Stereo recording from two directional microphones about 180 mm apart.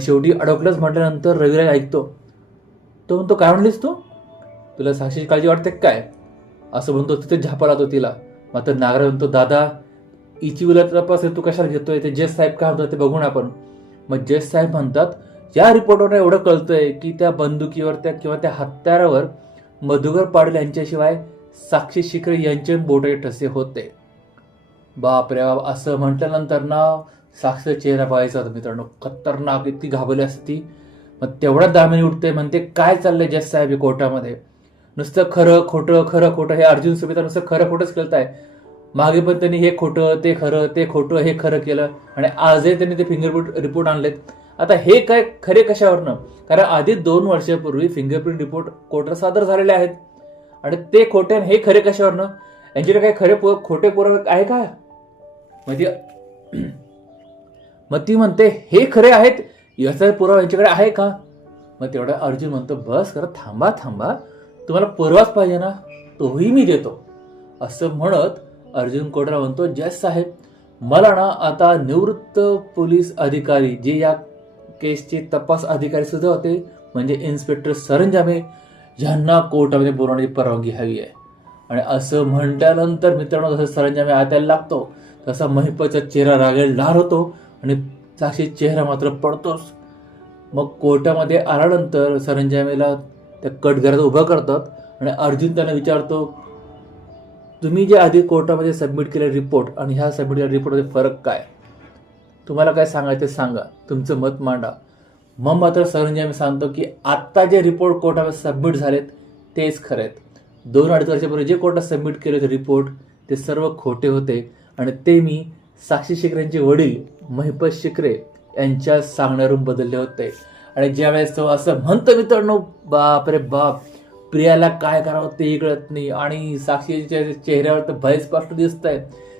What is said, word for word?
शेवटी अडकलंच म्हटल्यानंतर रविराज ऐकतो. तो म्हणतो, काय म्हणलीस तू? तुला साक्षीची काळजी वाटते काय? असं म्हणतो. तिथे झापा लावतो तिला. मात्र नागराज म्हणतो, दादा हिची उलट तपास तू कशाला घेतोय? ते जज साहेब काय म्हणतात ते बघून आपण. मग जज साहेब म्हणतात, या रिपोर्टवर एवढं कळतंय की त्या बंदुकीवर त्या किंवा त्या हत्यारावर मधुकर पाटील यांच्याशिवाय साक्षी शिकरे यांचे बोटाचे ठसे होते. बाप रे बाप. असं म्हटल्यानंतर ना साक्षीचा चेहरा बघायचा होता मित्रांनो. खतरनाक, इतकी घाबरली असती. मग तेवढ्या दामिनी उठते. म्हणते, काय चाललंय जज साहेब कोर्टामध्ये? नुसतं खरं खोटं खरं खोटं. हे अर्जुन सुमेधा नुसतं खरं खोटंच केलताय. मागे पण त्यांनी हे खोटं ते खरं ते खोटं हे खरं केलं आणि आजही त्यांनी ते फिंगरप्रिंट रिपोर्ट आणलेत. आता हे काय खरे कशावरनं? कारण आधी दोन वर्षापूर्वी फिंगरप्रिंट रिपोर्ट कोर्टात सादर झालेले आहेत आणि ते खोटे हे खरे कशावरनं? यांच्याकडे काही खरे खोटे पुरावे आहे का? म्हणजे मग ती म्हणते, हे खरे आहेत याचा पुरावा यांच्याकडे आहे का? मग तेवढा अर्जुन म्हणतो, बस खरं थांबा थांबा, तुम्हाला पुरावाच पाहिजे ना, तोही मी देतो. असं म्हणत अर्जुन कोटरा म्हणतो, जज साहेब मला ना आता निवृत्त पोलीस अधिकारी जे या केसचे तपास अधिकारी सुद्धा होते म्हणजे इन्स्पेक्टर सरंजामे यांना कोर्टामध्ये बोलवण्याची परवानगी हवी आहे. आणि असं म्हटल्यानंतर मित्रांनो जसं सरंजामे आतायला लागतो तसा महिपाचा चेहरा रागायला लाल होतो आणि साक्षी चेहरा मात्र पडतोच. मग कोर्टामध्ये आल्यानंतर सरंजामेला त्या कटघरात उभं करतात आणि अर्जुन त्यांना विचारतो, तुम्ही जे आधी कोर्टामध्ये सबमिट केलेले रिपोर्ट आणि ह्या सबमिट केलेल्या रिपोर्टमध्ये फरक काय? तुम्हाला काय सांगायचं सांगा, तुमचं मत मांडा. मग मात्र सरंजामे सांगतो की आत्ता जे रिपोर्ट कोर्टामध्ये सबमिट झालेत तेच खरे आहेत. दोन अडीच वर्षापूर्वी जे कोर्टात सबमिट केले होते रिपोर्ट ते सर्व खोटे होते आणि ते मी साक्षी शिकरेंचे वडील महिपत शिकरे यांच्या सांगण्यावरून बदलले होते. आणि ज्यावेळेस तो असं म्हणतो मित्रांनो, बाप रे बाप, प्रियाला काय करावं ते कळत नाही आणि साक्षीच्या चेहऱ्यावर तर भय स्पष्ट दिसत आहे.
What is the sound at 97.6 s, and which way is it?
A man's voice, 30° right (ahead or behind).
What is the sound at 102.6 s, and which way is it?
A man's voice, 20° right (ahead or behind).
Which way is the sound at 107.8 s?
30° right (ahead or behind).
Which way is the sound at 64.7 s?
25° right (ahead or behind).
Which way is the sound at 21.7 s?
25° right (ahead or behind).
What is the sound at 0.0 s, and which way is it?
Speech, 25° right (ahead or behind).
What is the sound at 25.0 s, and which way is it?
Speech, 25° right (ahead or behind).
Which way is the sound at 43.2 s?
25° right (ahead or behind).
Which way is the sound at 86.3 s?
30° right (ahead or behind).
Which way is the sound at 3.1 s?
25° right (ahead or behind).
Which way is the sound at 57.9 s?
25° right (ahead or behind).